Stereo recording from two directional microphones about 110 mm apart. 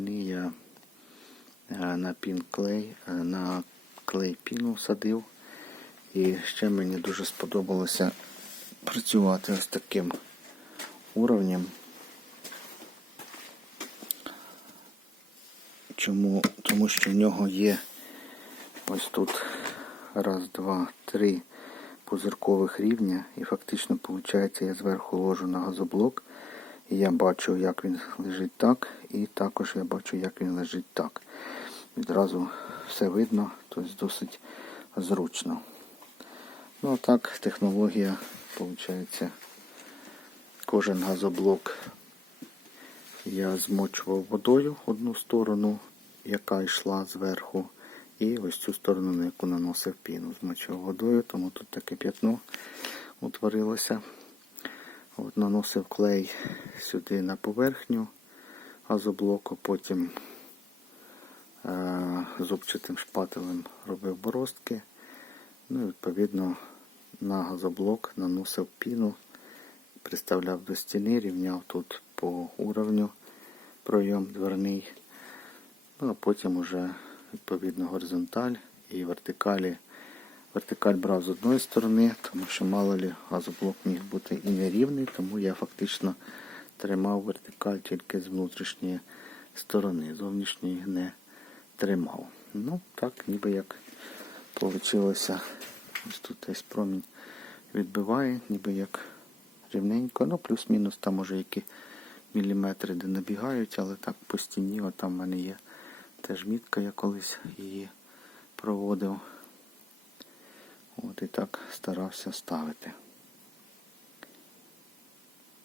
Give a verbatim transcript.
Я на пінклей, на клей піну садив. І ще мені дуже сподобалося працювати з таким уровнем. Чому? Тому що в нього є ось тут раз, два, три пузиркових рівня. І фактично, виходить, я зверху ложу на газоблок. І я бачу, як він лежить так. І також я бачу, як він лежить так. Відразу все видно, тобто досить зручно. Ну а так, технологія, виходить, кожен газоблок я змочував водою одну сторону, яка йшла зверху, і ось цю сторону, на яку наносив піну. Змочував водою, тому тут таке п'ятно утворилося. От наносив клей сюди на поверхню газоблоку, потім е зубчатим шпателем робив бороздки. Ну і відповідно на газоблок наносив піну, приставляв до стіни, рівняв тут по уровню пройом дверний. Ну а потім уже відповідно горизонталь і вертикалі. Вертикаль брав з одної сторони, тому що мало ли газоблок міг бути і нерівний, тому я фактично тримав вертикаль тільки з внутрішньої сторони, зовнішньої не тримав. Ну так, ніби як вийшло. Ось тут десь промінь відбиває, ніби як рівненько. Ну, плюс-мінус там може які міліметри де набігають, але так по стіні, от там в мене є теж мітка, я колись її проводив. От і так старався ставити.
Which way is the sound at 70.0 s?
25° left (ahead or behind).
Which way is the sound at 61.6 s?
25° left (ahead or behind).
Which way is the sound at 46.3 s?
25° left (ahead or behind).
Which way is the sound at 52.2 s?
5° left (ahead or behind).